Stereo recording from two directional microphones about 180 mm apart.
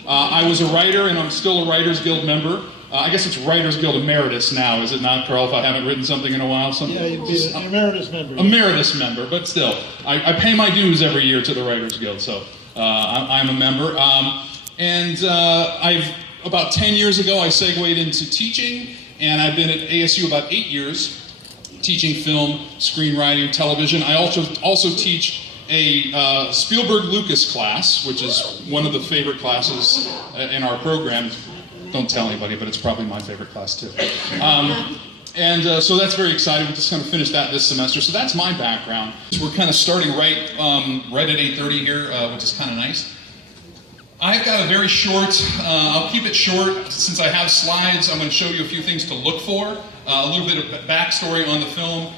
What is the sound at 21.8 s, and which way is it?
A man's voice, 35° right (ahead or behind).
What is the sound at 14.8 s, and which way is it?
Mantra, 35° right (ahead or behind).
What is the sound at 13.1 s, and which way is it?
A man's voice, 25° right (ahead or behind).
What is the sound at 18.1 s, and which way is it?
A man's voice, 35° right (ahead or behind).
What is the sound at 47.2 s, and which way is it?
A man's voice, 45° right (ahead or behind).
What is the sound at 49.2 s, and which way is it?
A man's voice, 45° right (ahead or behind).